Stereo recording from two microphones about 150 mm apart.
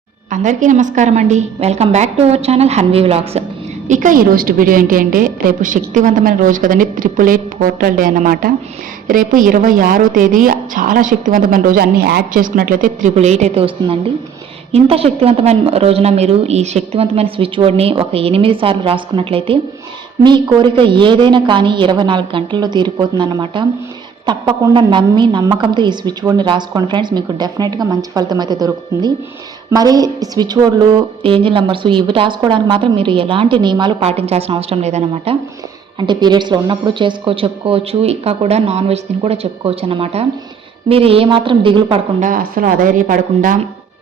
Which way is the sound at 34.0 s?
45° right (ahead or behind).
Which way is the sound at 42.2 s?
65° right (ahead or behind).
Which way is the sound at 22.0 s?
30° right (ahead or behind).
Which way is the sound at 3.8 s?
55° right (ahead or behind).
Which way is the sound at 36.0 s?
30° right (ahead or behind).